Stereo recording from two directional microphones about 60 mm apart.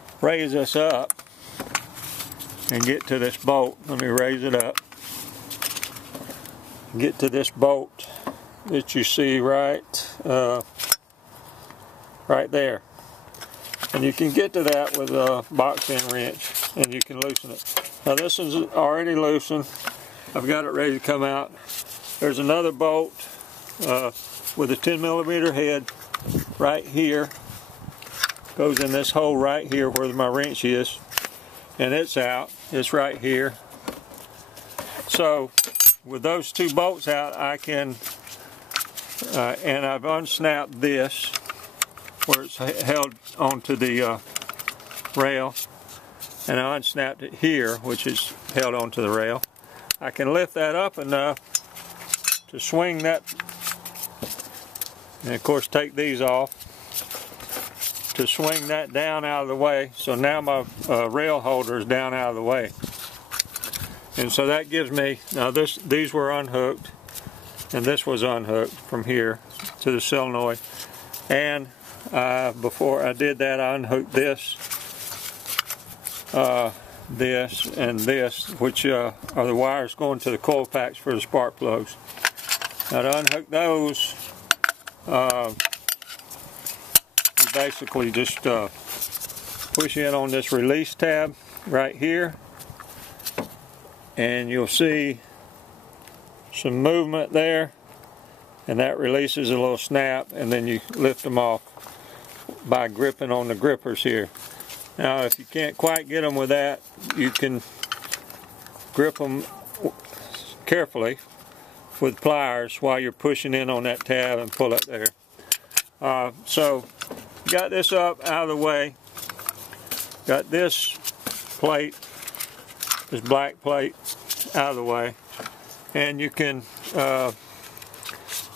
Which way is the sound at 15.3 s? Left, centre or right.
Left.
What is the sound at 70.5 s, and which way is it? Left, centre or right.
Speech, centre.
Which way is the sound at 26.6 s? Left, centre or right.
Left.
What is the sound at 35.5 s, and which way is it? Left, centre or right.
Coin, centre.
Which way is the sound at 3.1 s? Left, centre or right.
Left.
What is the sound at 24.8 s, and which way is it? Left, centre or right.
Speech, left.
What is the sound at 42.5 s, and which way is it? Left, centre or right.
Speech, centre.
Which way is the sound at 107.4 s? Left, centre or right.
Centre.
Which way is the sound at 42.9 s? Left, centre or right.
Centre.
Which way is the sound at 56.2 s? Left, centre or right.
Centre.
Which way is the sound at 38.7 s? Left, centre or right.
Centre.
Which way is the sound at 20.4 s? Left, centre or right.
Left.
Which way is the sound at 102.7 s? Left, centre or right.
Centre.